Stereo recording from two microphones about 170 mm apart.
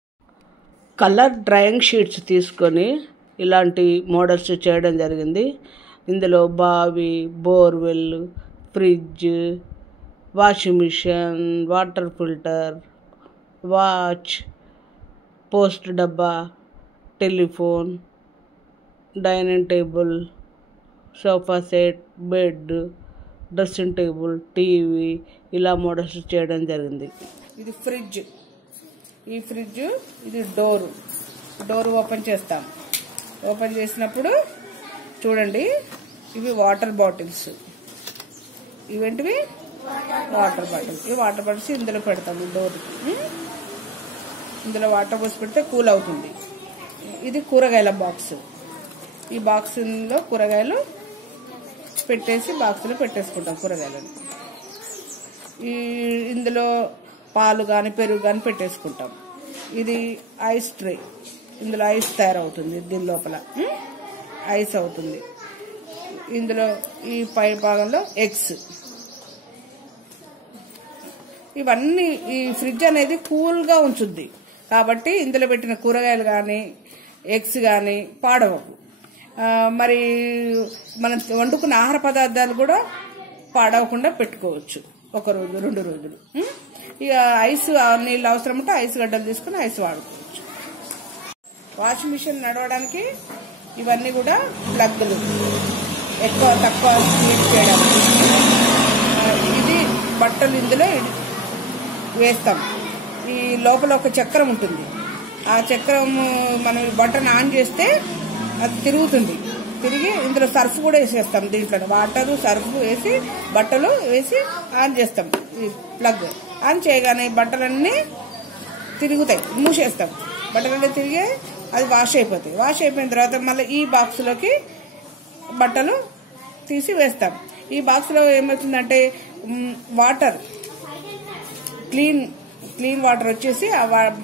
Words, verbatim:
Colour drawing sheets తీసుకొని ఇలాంటి models చేయడం జరిగింది. ఇందులో బావి, borewell, fridge, washing machine, water filter, watch, post డబ్బా, telephone, dining table, sofa set, bed, dressing table, TV ఇలా మోడల్స్ చేయడం జరిగింది. ఇది ఫ్రిడ్జ్. ఈ ఫ్రిడ్జ్ ఇది డోరు. డోర్ ఓపెన్ చేస్తాం. ఓపెన్ చేసినప్పుడు చూడండి, ఇవి వాటర్ బాటిల్స్. ఇవేంటివి? Water bottles. ఈ వాటర్ బాటిల్స్ ఇందులో పెడతాము డోర్కి. ఇందులో వాటర్ పోసి పెడితే కూల్ అవుతుంది. ఇది కూరగాయల బాక్స్. ఈ బాక్స్లో కూరగాయలు పెట్టేసి బాక్స్లో పెట్టేసుకుంటాం కూరగాయలను. ఈ ఇందులో పాలు కానీ పెరుగు కానీ పెట్టేసుకుంటాం. ఇది ఐస్ ట్రే. ఇందులో ఐస్ తయారవుతుంది. దీని లోపల ఐస్ అవుతుంది. ఇందులో ఈ పై భాగంలో ఎగ్స్. ఇవన్నీ ఈ ఫ్రిడ్జ్ అనేది కూల్గా ఉంచుద్ది కాబట్టి ఇందులో పెట్టిన కూరగాయలు కానీ ఎగ్స్ కానీ పాడవకు. మరి మనం వండుకున్న ఆహార పదార్థాలు కూడా పాడవకుండా పెట్టుకోవచ్చు ఒక రోజు రెండు రోజులు. ఇక ఐస్ నీళ్ళు అవసరం ఉంటే ఐస్ గడ్డలు తీసుకుని ఐస్ వాడుకోవచ్చు. వాషింగ్ మిషన్ నడవడానికి ఇవన్నీ కూడా ప్లగ్లు, ఎక్కువ తక్కువ స్పీడ్ చేయడానికి. ఇది బట్టలు ఇందులో వేస్తాం. ఈ లోపల ఒక చక్రం ఉంటుంది. ఆ చక్రం మనం బటన్ ఆన్ చేస్తే అది తిరుగుతుంది. తిరిగి ఇందులో సర్ఫ్ కూడా వేసేస్తాం. దీంట్లో వాటర్ సర్ఫ్ వేసి బట్టలు వేసి ఆన్ చేస్తాం. ఈ ప్లగ్ ఆన్ చేయగానే బట్టలన్నీ తిరుగుతాయి. మూసేస్తాం. బట్టలన్నీ తిరిగి అది వాష్ అయిపోతాయి. వాష్ అయిపోయిన తర్వాత మళ్ళీ ఈ బాక్స్లోకి బట్టలు తీసి వేస్తాం. ఈ బాక్స్లో ఏమవుతుందంటే వాటర్ క్లీన్ క్లీన్ వాటర్ వచ్చేసి ఆ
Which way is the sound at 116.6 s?
50° right (ahead or behind).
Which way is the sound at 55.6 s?
45° right (ahead or behind).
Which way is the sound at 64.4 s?
45° right (ahead or behind).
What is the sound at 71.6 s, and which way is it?
A woman's voice, 50° right (ahead or behind).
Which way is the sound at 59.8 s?
45° right (ahead or behind).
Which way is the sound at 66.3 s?
50° right (ahead or behind).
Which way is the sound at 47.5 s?
45° right (ahead or behind).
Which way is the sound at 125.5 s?
50° right (ahead or behind).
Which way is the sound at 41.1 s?
60° right (ahead or behind).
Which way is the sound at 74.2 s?
50° right (ahead or behind).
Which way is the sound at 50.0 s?
50° right (ahead or behind).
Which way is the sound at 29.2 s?
55° right (ahead or behind).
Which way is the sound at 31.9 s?
50° right (ahead or behind).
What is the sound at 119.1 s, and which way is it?
A woman's voice, 50° right (ahead or behind).